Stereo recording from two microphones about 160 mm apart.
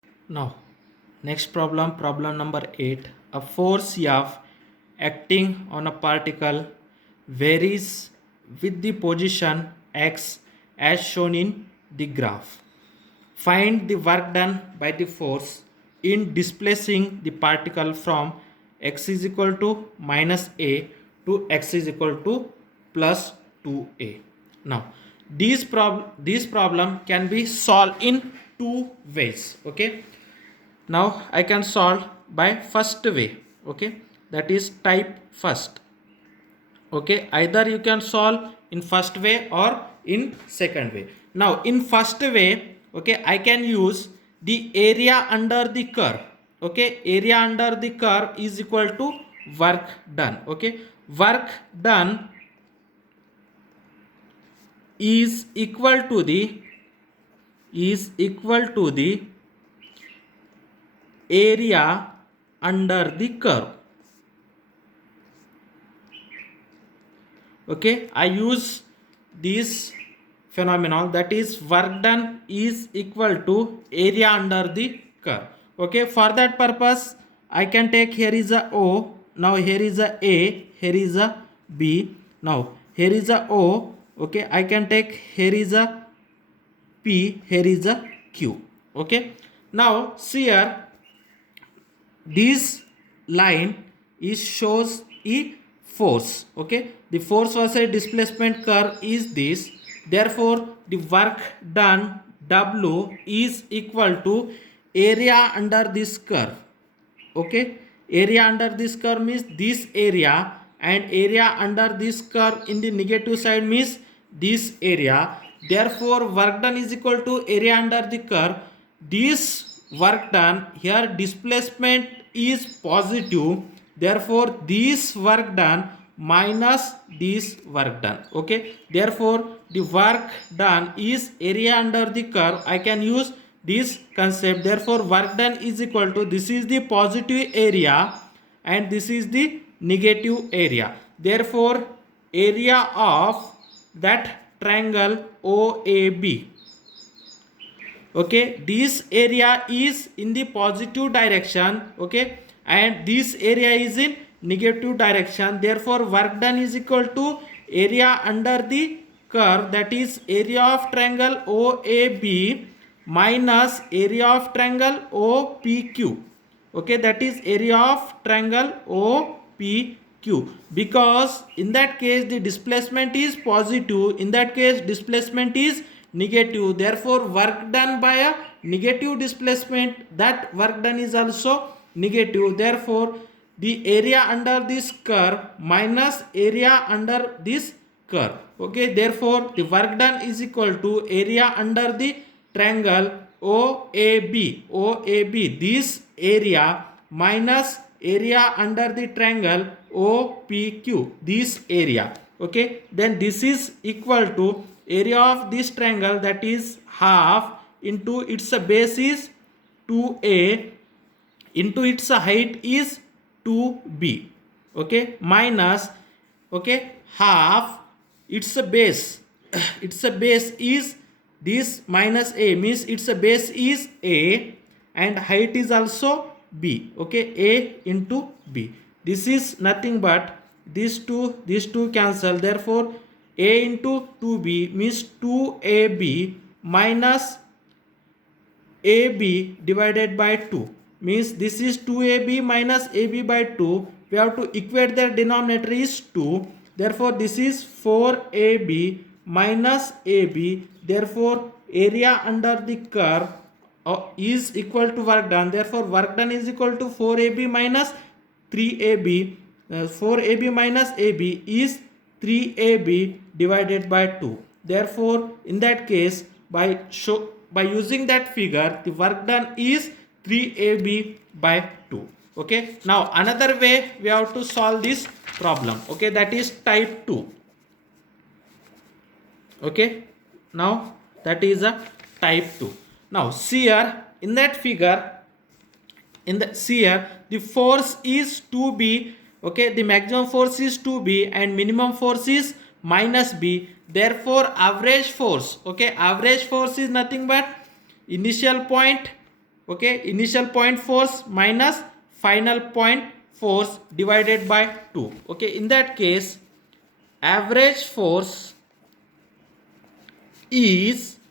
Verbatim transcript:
Now, next problem, problem number eight. A force F acting on a particle varies with the position x as shown in the graph. Find the work done by the force in displacing the particle from x is equal to minus a to x is equal to plus two a. Now, these prob this problem can be solved in two ways. Okay. Now I can solve by first way. Okay, that is type first. Okay, either you can solve in first way or in second way. Now in first way, okay, I can use the area under the curve. Okay, area under the curve is equal to work done. Okay, work done is equal to the is equal to the area under the curve. Okay, I use this phenomenon, that is work done is equal to area under the curve. Okay, for that purpose I can take, here is a O, now here is a A, here is a B, now here is a O. Okay, I can take, here is a P, here is a Q. Okay, now see here, this line is shows a force. Okay, the force versus displacement curve is this, therefore the work done W is equal to area under this curve. Okay, area under this curve means this area, and area under this curve in the negative side means this area, therefore work done is equal to area under the curve. This work done here, displacement is positive, therefore this work done minus this work done. Okay, therefore the work done is area under the curve. I can use this concept, therefore work done is equal to, this is the positive area and this is the negative area, therefore area of that triangle O A B. Okay, this area is in the positive direction. Okay, and this area is in negative direction, therefore work done is equal to area under the curve, that is area of triangle O A B minus area of triangle O P Q. Okay, that is area of triangle O P Q, because in that case the displacement is positive, in that case displacement is negative, therefore work done by a negative displacement, that work done is also negative, therefore the area under this curve minus area under this curve. Okay, therefore the work done is equal to area under the triangle O A B, O A B, this area minus area under the triangle O P Q, this area. Okay, then this is equal to area of this triangle, that is half into its base is two A into its height is two B. Okay, minus, okay, half its base, its base is this minus A, means its base is A and height is also B. Okay, A into B. This is nothing but these two, these two cancel, therefore A into two B means two A B minus A B divided by two, means this is two A B minus A B by two. We have to equate their denominator is two, therefore this is four A B minus A B, therefore area under the curve uh, is equal to work done, therefore work done is equal to four A B minus three A B, uh, four A B minus A B is three A B divided by two. Therefore in that case, by show by using that figure, the work done is three A B by two. Okay, now another way we have to solve this problem. Okay, that is type two. Okay, now that is a type two. Now see here in that figure, in the see here the force is two B. Okay, the maximum force is two B and minimum force is minus B, therefore average force, okay, average force is nothing but initial point, okay, initial point force minus final point force divided by two. Okay, in that case average force is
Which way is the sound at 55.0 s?
35° left (ahead or behind).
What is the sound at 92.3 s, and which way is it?
Speech, 60° left (ahead or behind).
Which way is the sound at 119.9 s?
50° left (ahead or behind).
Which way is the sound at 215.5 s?
45° left (ahead or behind).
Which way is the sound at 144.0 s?
45° left (ahead or behind).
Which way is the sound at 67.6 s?
40° left (ahead or behind).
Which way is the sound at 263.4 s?
45° left (ahead or behind).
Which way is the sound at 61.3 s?
35° left (ahead or behind).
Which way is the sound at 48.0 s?
45° left (ahead or behind).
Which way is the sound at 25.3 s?
50° left (ahead or behind).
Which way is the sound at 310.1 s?
35° left (ahead or behind).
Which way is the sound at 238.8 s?
50° left (ahead or behind).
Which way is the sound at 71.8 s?
40° left (ahead or behind).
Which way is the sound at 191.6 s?
50° left (ahead or behind).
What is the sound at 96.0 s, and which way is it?
Speech, 55° left (ahead or behind).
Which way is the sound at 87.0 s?
55° left (ahead or behind).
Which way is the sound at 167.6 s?
45° left (ahead or behind).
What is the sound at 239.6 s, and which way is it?
A man's voice, 45° left (ahead or behind).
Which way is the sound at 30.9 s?
35° left (ahead or behind).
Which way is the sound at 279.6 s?
35° left (ahead or behind).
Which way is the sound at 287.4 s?
50° left (ahead or behind).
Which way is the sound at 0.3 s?
45° left (ahead or behind).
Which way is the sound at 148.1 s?
45° left (ahead or behind).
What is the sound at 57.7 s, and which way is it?
Speech, 35° left (ahead or behind).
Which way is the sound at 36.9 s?
30° left (ahead or behind).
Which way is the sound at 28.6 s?
60° left (ahead or behind).